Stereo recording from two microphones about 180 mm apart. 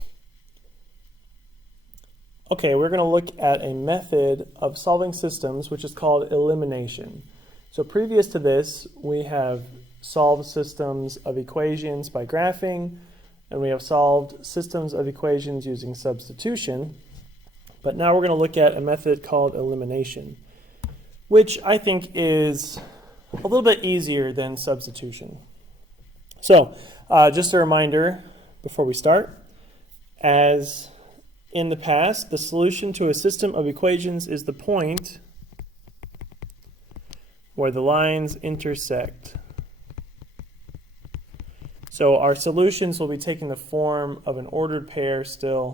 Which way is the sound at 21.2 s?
35° right (ahead or behind).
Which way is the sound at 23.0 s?
20° right (ahead or behind).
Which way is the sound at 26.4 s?
35° right (ahead or behind).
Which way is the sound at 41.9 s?
35° right (ahead or behind).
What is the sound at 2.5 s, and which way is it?
Speech, 30° right (ahead or behind).